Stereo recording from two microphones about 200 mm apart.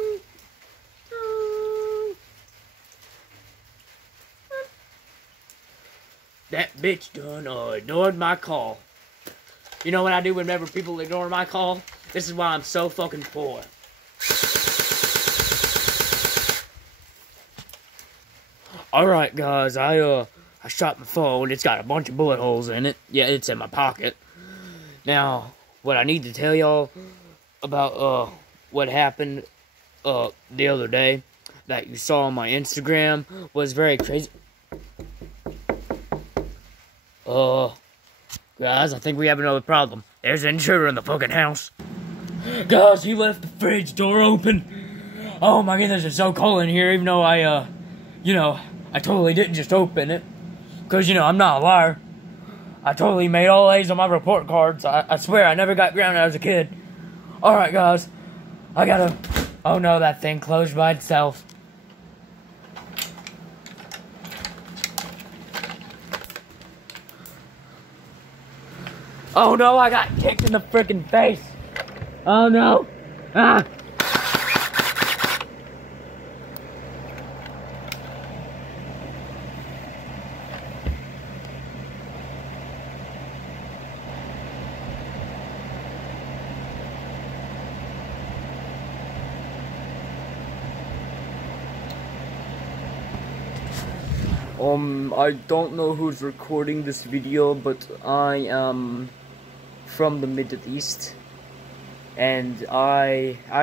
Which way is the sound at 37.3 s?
25° left (ahead or behind).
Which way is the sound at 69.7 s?
5° left (ahead or behind).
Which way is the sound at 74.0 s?
5° left (ahead or behind).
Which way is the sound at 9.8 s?
Centre (ahead or behind).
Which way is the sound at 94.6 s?
15° left (ahead or behind).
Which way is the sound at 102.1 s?
10° left (ahead or behind).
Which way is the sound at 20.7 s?
15° left (ahead or behind).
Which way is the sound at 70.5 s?
15° right (ahead or behind).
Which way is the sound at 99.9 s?
15° left (ahead or behind).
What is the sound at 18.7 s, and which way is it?
Speech, 20° left (ahead or behind).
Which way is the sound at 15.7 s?
25° right (ahead or behind).